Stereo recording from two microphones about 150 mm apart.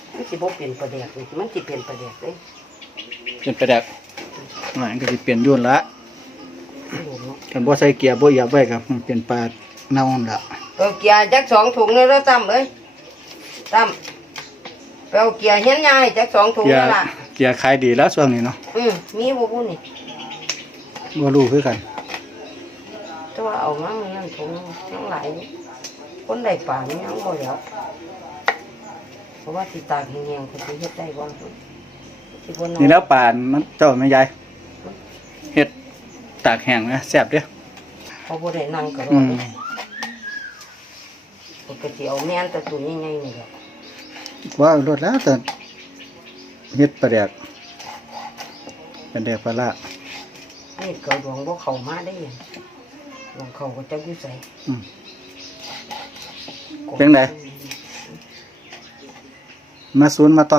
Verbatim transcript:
มันสิบ่เปลี่ยนประเดี๋ยวมันสิเปลี่ยนประเดี๋ยวเลยเปลี่ยนประเดี๋ยวอ่าก็สิเปลี่ยนยุ่นละกันบ่ใส่เกียร์บ่เหยียบไว้ครับเปลี่ยนปลาเน่าละเอาเกียร์จักสองถุงเลยแล้วตั้มเลยตั้มเอาเกียร์เห็นยังจักสองถุงแล้วล่ะเกียร์ขายดีแล้วช่วงนี้เนาะอืมมีบ่พูดนี่บ่รู้คือกันตัวเอามั่งนั่นถุงยังไหลคนได้ป่านี่ยังบ่แล้วเพราะว่าติดตาเงียงเขาจะเฮ็ดได้บ้างนี่แล้วป่านมันเจ้าไม่ใหญ่เฮ็ดตากแห้งนะแซ่บเด้อเขาบ่ได้นั่งก็รอปกติเอาแม่นแต่ตัวใหญ่ๆนี่แหละว่ารถแล้วแต่เฮ็ดปลาแดกเป็นแดกปลาละนี่เกิดหลวงบ่เข้ามาได้ยังหลวงเขาก็จะอยู่ใส่เป็นไงมาศูนย์มาต่อ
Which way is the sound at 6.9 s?
15° right (ahead or behind).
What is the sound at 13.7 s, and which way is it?
Speech, 10° left (ahead or behind).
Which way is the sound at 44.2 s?
20° right (ahead or behind).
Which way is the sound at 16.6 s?
5° right (ahead or behind).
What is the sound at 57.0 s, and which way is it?
Speech, 20° right (ahead or behind).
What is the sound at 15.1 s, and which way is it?
Speech, 10° left (ahead or behind).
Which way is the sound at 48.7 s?
25° right (ahead or behind).